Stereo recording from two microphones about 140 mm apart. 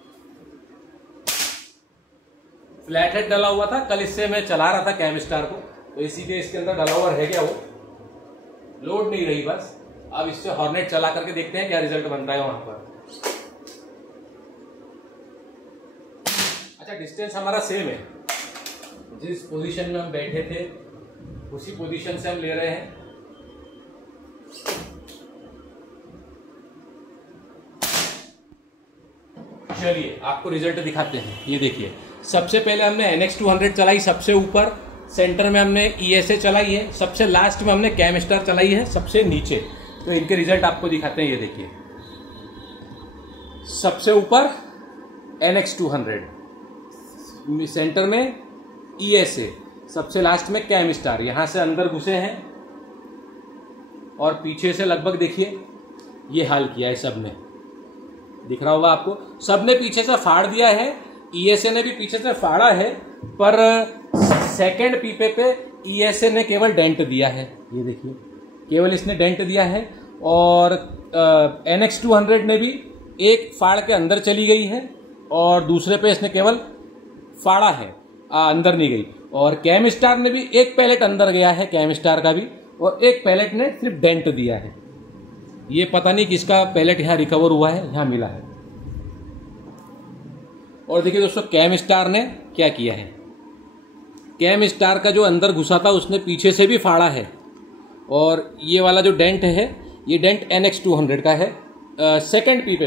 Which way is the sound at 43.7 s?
35° left (ahead or behind).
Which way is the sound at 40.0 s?
20° left (ahead or behind).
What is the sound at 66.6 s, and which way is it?
A man's voice, 30° left (ahead or behind).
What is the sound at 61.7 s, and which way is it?
A man's voice, 35° left (ahead or behind).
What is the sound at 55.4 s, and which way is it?
A man's voice, 25° left (ahead or behind).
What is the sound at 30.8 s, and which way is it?
A man's voice, 20° left (ahead or behind).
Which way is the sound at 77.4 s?
40° left (ahead or behind).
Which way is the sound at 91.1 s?
30° left (ahead or behind).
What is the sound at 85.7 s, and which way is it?
A man's voice, 55° left (ahead or behind).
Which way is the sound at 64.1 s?
30° right (ahead or behind).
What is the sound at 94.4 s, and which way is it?
Speech, 40° left (ahead or behind).